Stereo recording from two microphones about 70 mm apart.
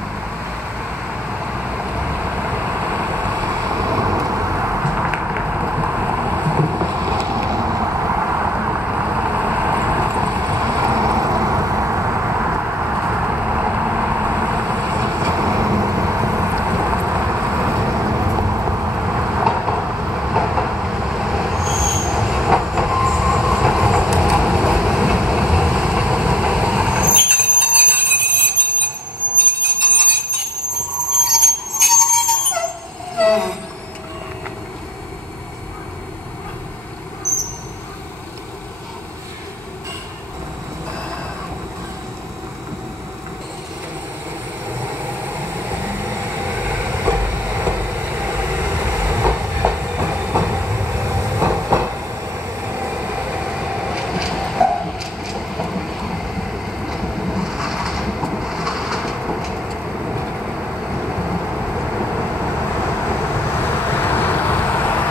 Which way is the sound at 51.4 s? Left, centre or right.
Right.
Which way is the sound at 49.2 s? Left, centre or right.
Right.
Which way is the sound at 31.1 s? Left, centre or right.
Centre.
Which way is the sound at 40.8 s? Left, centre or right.
Centre.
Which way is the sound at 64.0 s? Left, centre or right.
Left.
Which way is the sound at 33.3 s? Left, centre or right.
Centre.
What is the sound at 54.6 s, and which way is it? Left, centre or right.
Train, centre.